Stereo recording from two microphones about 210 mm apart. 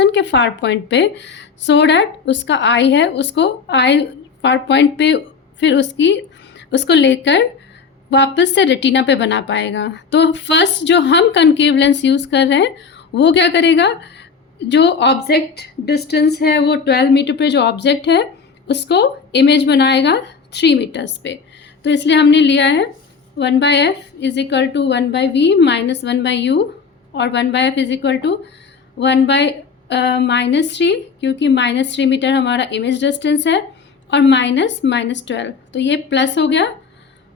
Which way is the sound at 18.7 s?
55° left (ahead or behind).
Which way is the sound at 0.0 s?
55° left (ahead or behind).